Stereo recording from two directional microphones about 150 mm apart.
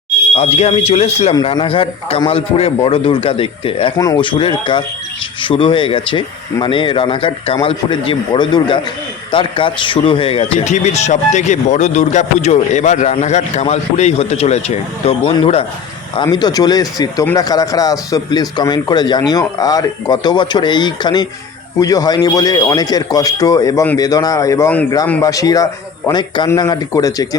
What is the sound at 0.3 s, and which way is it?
A man's voice, 45° left (ahead or behind).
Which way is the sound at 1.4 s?
35° left (ahead or behind).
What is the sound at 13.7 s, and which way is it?
Speech, 50° left (ahead or behind).